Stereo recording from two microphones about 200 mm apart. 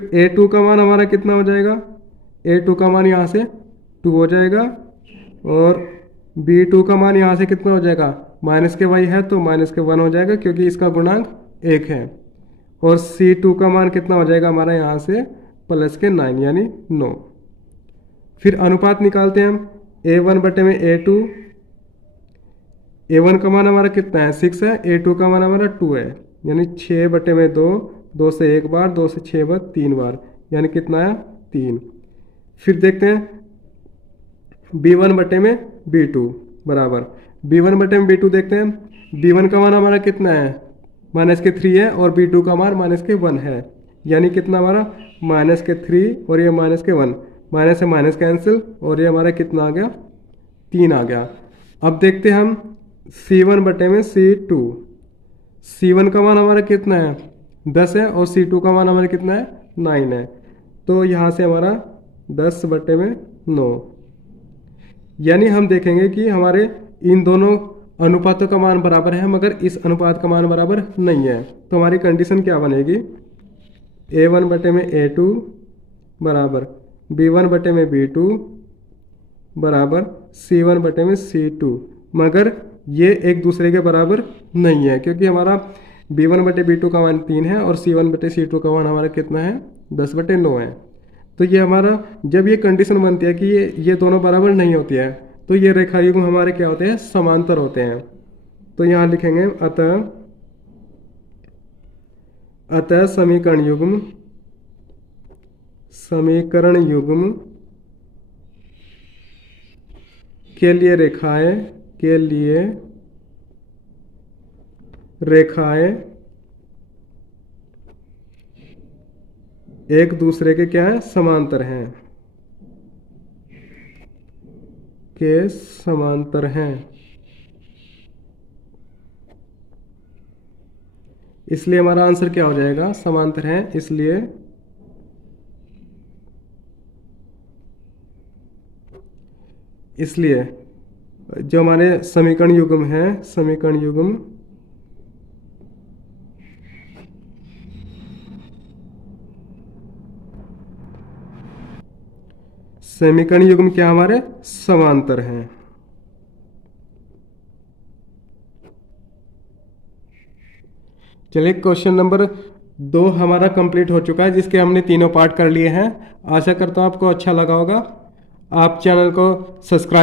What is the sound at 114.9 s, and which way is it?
Speech, 50° left (ahead or behind).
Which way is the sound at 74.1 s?
55° left (ahead or behind).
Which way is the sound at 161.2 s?
30° left (ahead or behind).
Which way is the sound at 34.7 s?
50° left (ahead or behind).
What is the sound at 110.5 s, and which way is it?
Speech, 50° left (ahead or behind).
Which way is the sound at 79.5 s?
50° left (ahead or behind).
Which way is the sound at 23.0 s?
50° left (ahead or behind).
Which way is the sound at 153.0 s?
50° left (ahead or behind).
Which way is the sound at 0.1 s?
55° left (ahead or behind).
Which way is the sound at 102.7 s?
50° left (ahead or behind).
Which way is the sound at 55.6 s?
50° left (ahead or behind).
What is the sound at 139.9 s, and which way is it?
A man's voice, 45° left (ahead or behind).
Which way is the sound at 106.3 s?
50° left (ahead or behind).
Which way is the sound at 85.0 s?
50° left (ahead or behind).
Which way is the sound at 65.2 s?
50° left (ahead or behind).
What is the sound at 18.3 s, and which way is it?
A man's voice, 45° left (ahead or behind).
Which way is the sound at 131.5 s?
45° left (ahead or behind).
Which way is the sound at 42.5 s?
45° left (ahead or behind).